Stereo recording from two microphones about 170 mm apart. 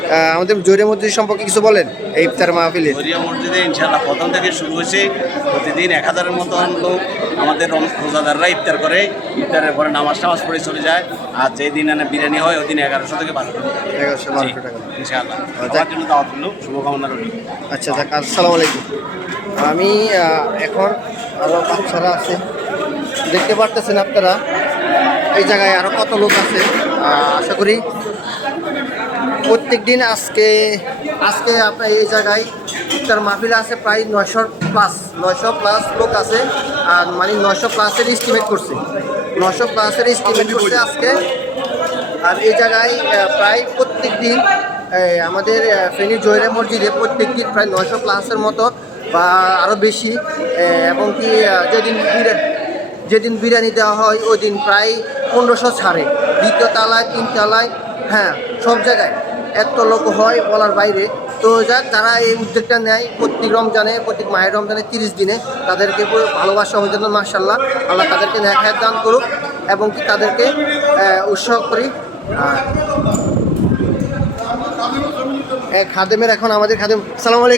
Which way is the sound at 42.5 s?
20° left (ahead or behind).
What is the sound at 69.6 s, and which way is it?
Speech, 15° left (ahead or behind).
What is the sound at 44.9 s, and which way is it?
A man's voice, 20° left (ahead or behind).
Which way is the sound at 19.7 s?
25° left (ahead or behind).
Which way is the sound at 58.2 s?
15° left (ahead or behind).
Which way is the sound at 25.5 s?
15° left (ahead or behind).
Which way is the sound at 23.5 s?
15° left (ahead or behind).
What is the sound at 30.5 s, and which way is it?
Speech, 50° left (ahead or behind).